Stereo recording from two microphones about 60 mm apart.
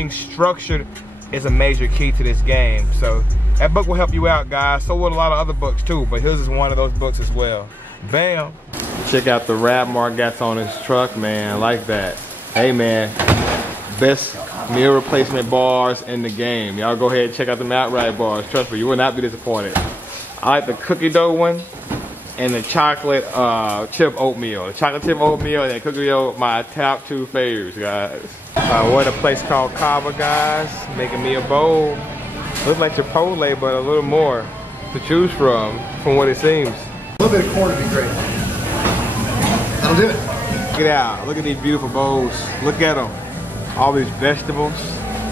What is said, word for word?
Structured is a major key to this game, so that book will help you out, guys. So will a lot of other books too, but his is one of those books as well. Bam. Check out the rap Mark got on his truck, man. I like that. Hey man, best meal replacement bars in the game. Y'all go ahead and check out the Outright bars. Trust me, you will not be disappointed. I like the cookie dough one and the chocolate uh, chip oatmeal. The chocolate chip oatmeal and the cookie dough, my top two favorites, guys. Uh, we're at a place called Cava, guys. Making me a bowl. Looks like Chipotle, but a little more to choose from, from what it seems. A little bit of corn would be great. That'll do it. Look it out. Look at these beautiful bowls. Look at them. All these vegetables.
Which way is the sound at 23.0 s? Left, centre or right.
Right.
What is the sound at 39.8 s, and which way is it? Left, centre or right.
Music, left.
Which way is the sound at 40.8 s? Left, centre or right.
Left.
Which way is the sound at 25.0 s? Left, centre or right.
Left.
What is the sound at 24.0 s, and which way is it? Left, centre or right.
Speech, centre.